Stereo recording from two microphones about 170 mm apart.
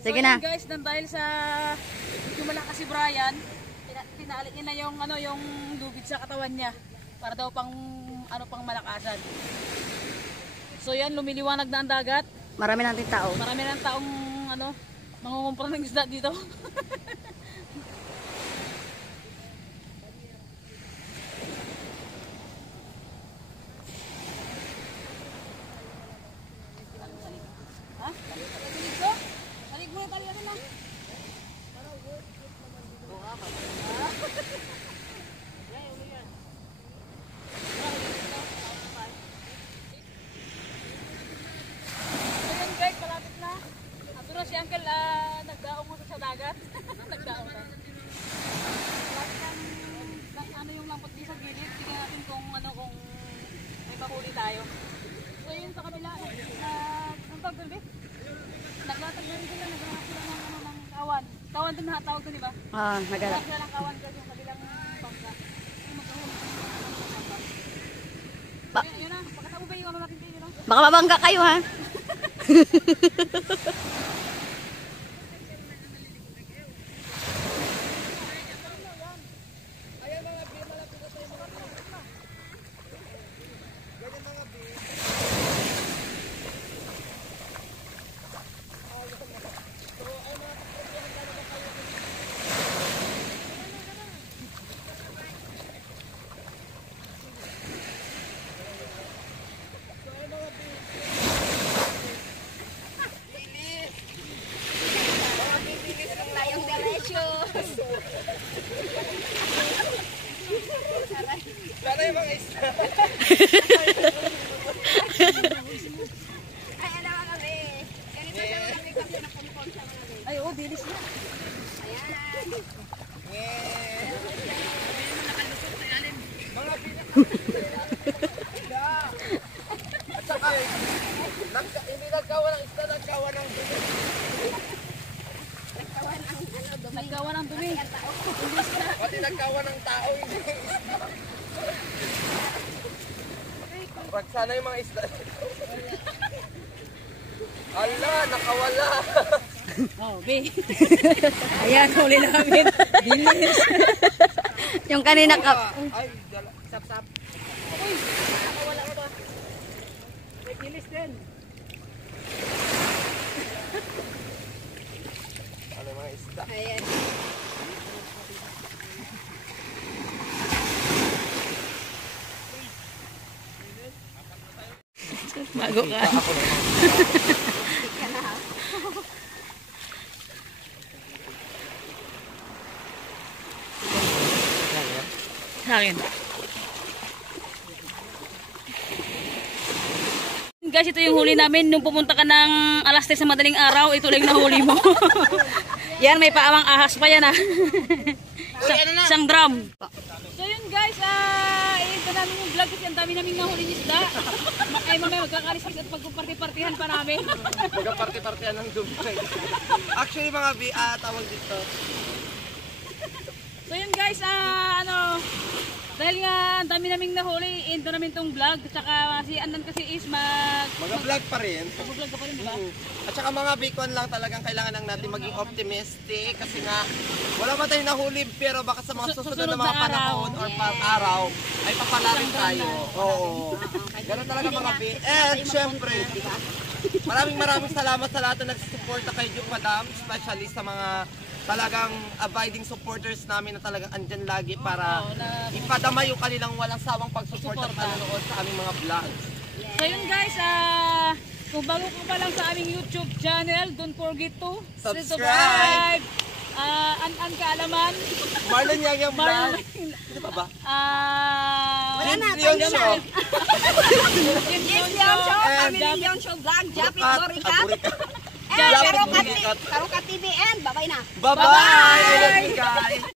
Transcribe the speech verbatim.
Sige so, na. Guys, nang dahil sa medyo malakas si Brian, tinali niya na yung ano yung lubid sa katawan niya para daw pang ano pang malakasan. So yan, lumiliwanag na ang dagat. Marami nang tao. Marami nang taong ano mangungumpra ng isda dito. Si Uncle uh, nagdaong mo sa dagat. Nagdaong na. Lagi kang ano yung lampot di sa gilid. Tingnan natin kung ano kung may pahuli tayo. So yun sa kabila na ang tawag doon, Beth? Naglatag na rin sila. Naglatag sila ng, ano, ng kawan. Kawan doon na tawag doon, diba? Oo, ah, naglatag. Naglatag sila ng kawan kasi yung kabilang bangka. Yung magkahuli ng bangka. So yun, yun na. Pagkatabo ba yung ano natin kayo, no? Baka mabangga kayo, ha? Sana yung mga isa. Ay, ano mga kami. Ganito siya mga kami kasi nakumpon siya mga kami. Ay, oh, dilis na. Ayan. Yeah. Nakalusot na yalim. Mga pinaka. At saka, hindi nagkawa ng isda, nagkawa ng dumi. Nagkawa ng ano, dumi. Nagkawa ng dumi. Pati nagkawa ng tao, hindi isda. Sana yung mga isda. Ala, nakawala. Oh, B. Ayan, huli namin. Bilis. Yung kanina ka. Ay, sap-sap. Uy, nakawala ka ba? May bilis din. Ano yung mga isda? Ayan. Bago ka. Sa akin. Guys, ito yung huli namin. Nung pumunta ka ng alas tres sa madaling araw, ito lang yung nahuli mo. Yan, may paamang ahas pa yan ah. Isang drum. So yun guys, ah, i-ito namin yung vlog kasi ang dami namin nahuli ng isda. Ay mamaya magkakarisig at magparty-partihan pa namin. Magkaparty-partihan ng Dubai. Actually mga B, ah, tawag dito. So yun guys, ah, ano, dahil nga ang dami naming nahuli, ito namin tong vlog. At saka si Andan kasi is mag... Mag-vlog pa rin. Mag-vlog ka pa rin, diba? Mm. At saka mga bacon lang talagang kailangan lang natin maging optimistic. Kasi nga, wala pa tayong nahuli pero baka sa mga susunod, susunod na mga panahon or pang-araw ay papalarin tayo. Oo. Ganoon talaga mga B. And syempre, maraming maraming salamat sa lahat na nagsusuporta kay Duke Madam. Especially sa mga talagang abiding supporters namin na talagang andyan lagi para oh, na, ipadama yung kanilang walang sawang pagsuporta at panonood sa aming mga vlogs. Yeah. So yun guys, uh, kung bago ko pa lang sa aming YouTube channel, don't forget to subscribe. subscribe. Uh, An-an Kaalaman. Marlon Yagyang Vlog. Ano pa ba? Uh, James Leon Show. James Leon Show. Family Leon Show Vlog. Japit Borikat. Eh, pero Kati T V N. Bye-bye na. Bye-bye. I love you guys.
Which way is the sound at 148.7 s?
5° left (ahead or behind).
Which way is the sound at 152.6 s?
15° left (ahead or behind).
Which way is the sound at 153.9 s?
15° left (ahead or behind).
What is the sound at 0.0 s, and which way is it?
Speech, 10° left (ahead or behind).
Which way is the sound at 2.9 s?
5° left (ahead or behind).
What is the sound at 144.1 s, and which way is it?
Speech, 10° left (ahead or behind).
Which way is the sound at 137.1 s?
20° right (ahead or behind).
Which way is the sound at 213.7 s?
10° left (ahead or behind).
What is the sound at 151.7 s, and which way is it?
Speech, 50° right (ahead or behind).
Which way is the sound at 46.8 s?
25° right (ahead or behind).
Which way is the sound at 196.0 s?
Centre (ahead or behind).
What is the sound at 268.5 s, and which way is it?
Speech, centre (ahead or behind).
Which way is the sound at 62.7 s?
Centre (ahead or behind).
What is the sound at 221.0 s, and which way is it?
Speech, centre (ahead or behind).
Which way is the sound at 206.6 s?
10° left (ahead or behind).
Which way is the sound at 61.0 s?
15° right (ahead or behind).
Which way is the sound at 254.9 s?
5° right (ahead or behind).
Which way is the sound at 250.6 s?
5° left (ahead or behind).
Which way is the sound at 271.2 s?
5° right (ahead or behind).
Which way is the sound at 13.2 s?
5° left (ahead or behind).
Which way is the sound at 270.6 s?
5° left (ahead or behind).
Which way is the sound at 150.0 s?
40° right (ahead or behind).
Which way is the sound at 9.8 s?
75° left (ahead or behind).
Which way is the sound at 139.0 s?
55° left (ahead or behind).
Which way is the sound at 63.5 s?
15° right (ahead or behind).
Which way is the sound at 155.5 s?
35° left (ahead or behind).